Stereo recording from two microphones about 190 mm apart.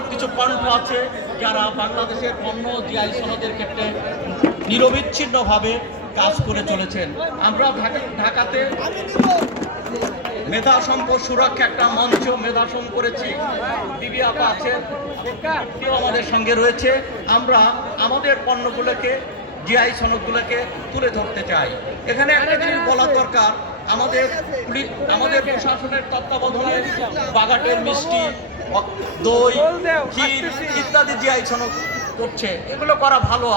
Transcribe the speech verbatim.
কিছু কণ্ঠ আছে যারা বাংলাদেশের পণ্য জিআই সনদের ক্ষেত্রে নিরবিচ্ছিন্নভাবে কাজ করে চলেছেন। আমরা ঢাকাতে মেধা সম্পদ সুরক্ষা একটা মঞ্চ মেধাসম করেছি। বিবি আপা আছেন, কেউ আমাদের সঙ্গে রয়েছে। আমরা আমাদের পণ্যগুলোকে জিআই সনদগুলোকে তুলে ধরতে চাই। এখানে একটা জিনিস বলা দরকার, আমাদের আমাদের প্রশাসনের তত্ত্বাবধানে বাগাটের মিষ্টি, দই, ক্ষীর ইত্যাদি জিআই সনদ করছে, এগুলো করা ভালো।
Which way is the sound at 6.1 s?
35° left (ahead or behind).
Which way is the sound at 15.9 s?
55° left (ahead or behind).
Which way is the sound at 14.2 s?
55° left (ahead or behind).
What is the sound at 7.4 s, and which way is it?
Speech, 50° left (ahead or behind).